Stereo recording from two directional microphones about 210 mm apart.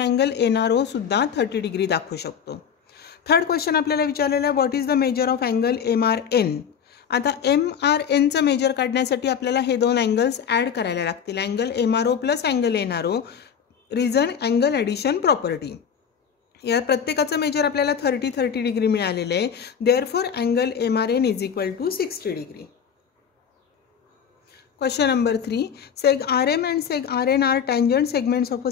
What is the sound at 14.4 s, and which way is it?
Speech, 50° left (ahead or behind).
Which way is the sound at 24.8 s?
50° left (ahead or behind).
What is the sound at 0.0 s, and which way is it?
A woman's voice, 55° left (ahead or behind).